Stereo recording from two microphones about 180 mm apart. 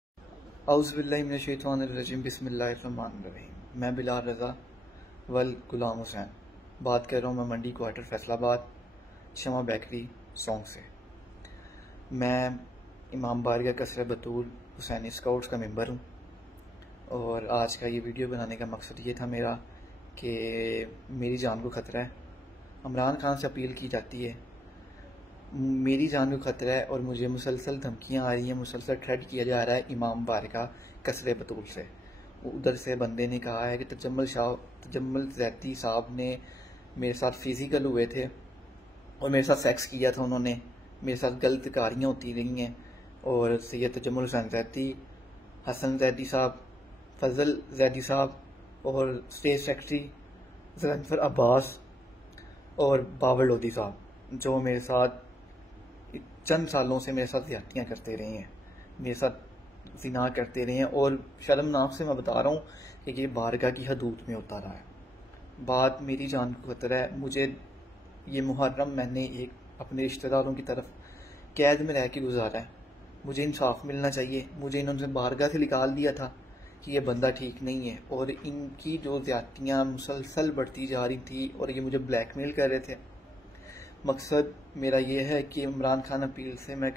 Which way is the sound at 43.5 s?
15° left (ahead or behind).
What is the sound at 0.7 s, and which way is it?
A man's voice, 15° left (ahead or behind).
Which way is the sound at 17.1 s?
15° left (ahead or behind).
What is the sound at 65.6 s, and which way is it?
Speech, 15° left (ahead or behind).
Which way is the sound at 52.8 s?
15° left (ahead or behind).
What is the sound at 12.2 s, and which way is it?
A man's voice, 15° left (ahead or behind).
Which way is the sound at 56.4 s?
15° left (ahead or behind).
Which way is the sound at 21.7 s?
15° left (ahead or behind).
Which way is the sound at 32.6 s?
15° left (ahead or behind).